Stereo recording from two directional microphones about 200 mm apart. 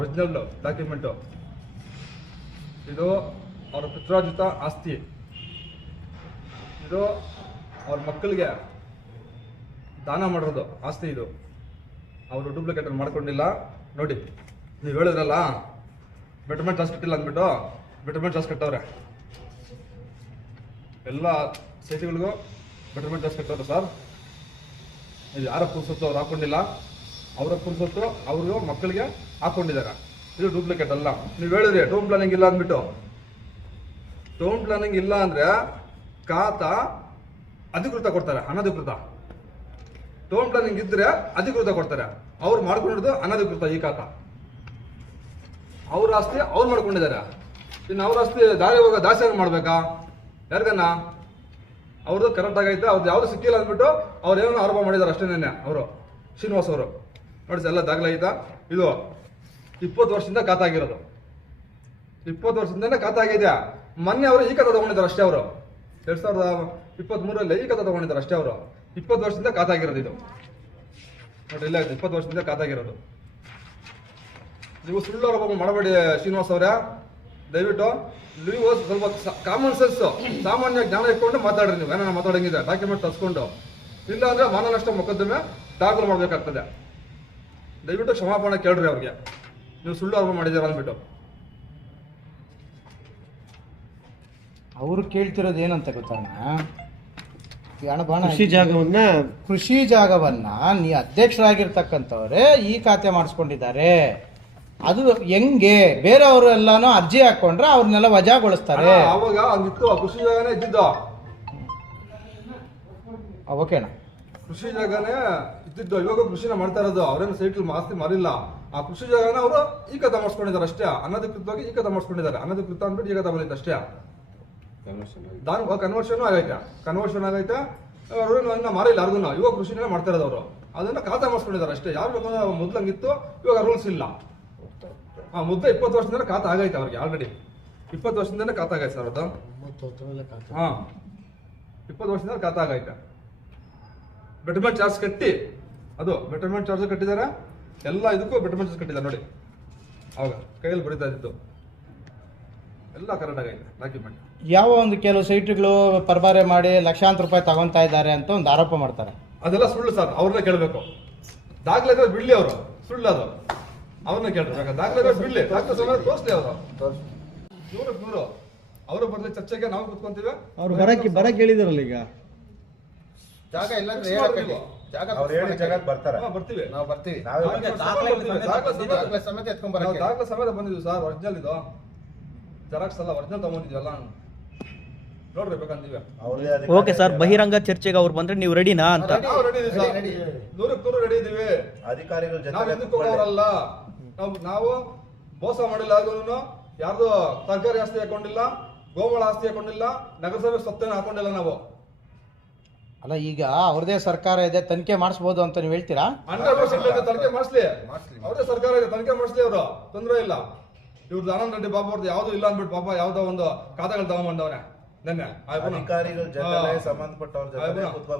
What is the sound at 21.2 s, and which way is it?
A man's voice, centre (ahead or behind).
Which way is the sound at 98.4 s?
45° right (ahead or behind).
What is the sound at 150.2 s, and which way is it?
A man's voice, centre (ahead or behind).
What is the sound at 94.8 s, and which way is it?
Speech, 30° right (ahead or behind).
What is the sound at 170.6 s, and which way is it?
A man's voice, 55° right (ahead or behind).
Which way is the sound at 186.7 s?
5° left (ahead or behind).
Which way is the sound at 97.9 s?
30° right (ahead or behind).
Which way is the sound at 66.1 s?
5° right (ahead or behind).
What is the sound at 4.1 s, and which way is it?
A man's voice, 5° right (ahead or behind).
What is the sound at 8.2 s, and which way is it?
A man's voice, 5° right (ahead or behind).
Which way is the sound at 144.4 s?
Centre (ahead or behind).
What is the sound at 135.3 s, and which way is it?
A man's voice, centre (ahead or behind).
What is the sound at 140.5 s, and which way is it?
Speech, 10° left (ahead or behind).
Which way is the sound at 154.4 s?
30° right (ahead or behind).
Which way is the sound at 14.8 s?
5° right (ahead or behind).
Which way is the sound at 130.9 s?
Centre (ahead or behind).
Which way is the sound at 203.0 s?
30° right (ahead or behind).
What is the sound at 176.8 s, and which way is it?
A man's voice, 10° left (ahead or behind).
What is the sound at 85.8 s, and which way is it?
A man's voice, centre (ahead or behind).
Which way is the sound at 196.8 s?
Centre (ahead or behind).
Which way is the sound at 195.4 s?
Centre (ahead or behind).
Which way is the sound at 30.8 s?
Centre (ahead or behind).